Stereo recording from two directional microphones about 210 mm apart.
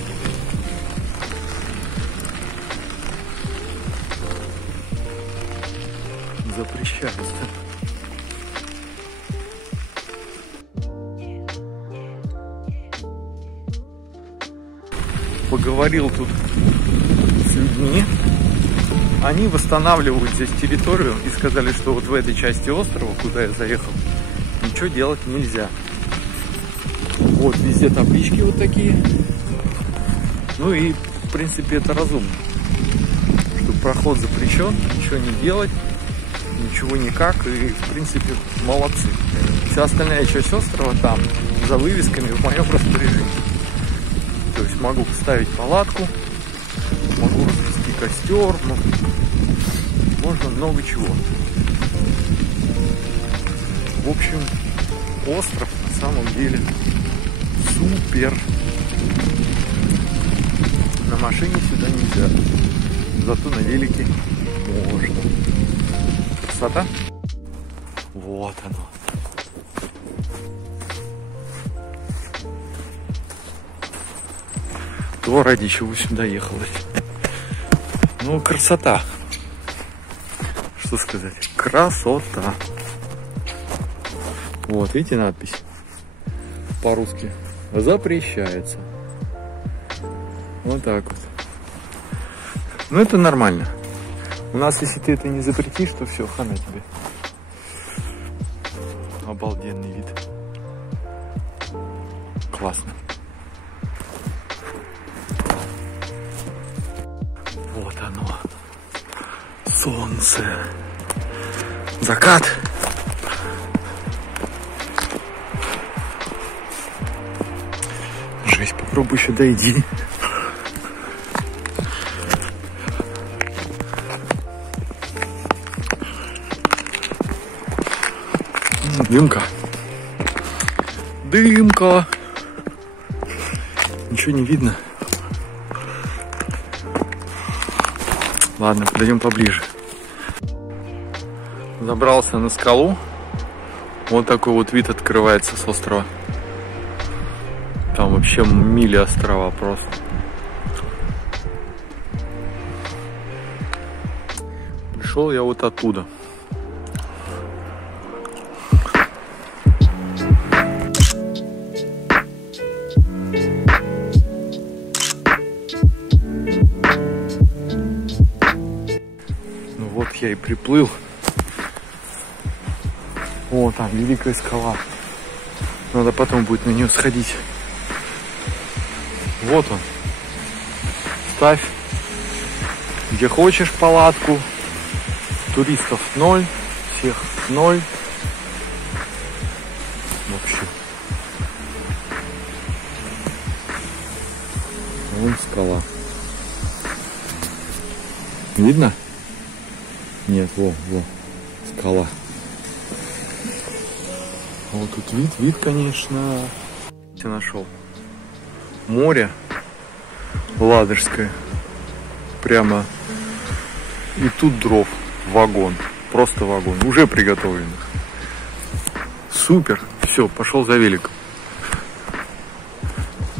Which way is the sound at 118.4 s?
Centre (ahead or behind).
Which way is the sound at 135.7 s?
30° left (ahead or behind).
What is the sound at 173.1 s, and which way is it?
Speech, centre (ahead or behind).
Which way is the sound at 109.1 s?
10° left (ahead or behind).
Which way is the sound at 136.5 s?
15° left (ahead or behind).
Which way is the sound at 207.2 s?
10° left (ahead or behind).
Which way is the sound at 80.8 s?
15° left (ahead or behind).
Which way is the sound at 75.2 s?
10° left (ahead or behind).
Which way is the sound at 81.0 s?
10° left (ahead or behind).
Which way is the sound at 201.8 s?
50° right (ahead or behind).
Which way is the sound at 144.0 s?
5° left (ahead or behind).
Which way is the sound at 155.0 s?
20° left (ahead or behind).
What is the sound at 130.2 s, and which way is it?
Music, 15° left (ahead or behind).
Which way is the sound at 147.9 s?
10° left (ahead or behind).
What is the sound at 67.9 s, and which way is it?
Speech, centre (ahead or behind).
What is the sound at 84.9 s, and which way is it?
Speech, 40° right (ahead or behind).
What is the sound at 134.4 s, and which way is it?
Speech, 30° left (ahead or behind).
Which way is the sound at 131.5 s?
15° left (ahead or behind).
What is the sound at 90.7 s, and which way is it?
Speech, 50° right (ahead or behind).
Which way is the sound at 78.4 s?
30° left (ahead or behind).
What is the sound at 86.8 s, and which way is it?
Speech, 55° right (ahead or behind).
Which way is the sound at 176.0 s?
10° left (ahead or behind).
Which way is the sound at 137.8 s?
10° left (ahead or behind).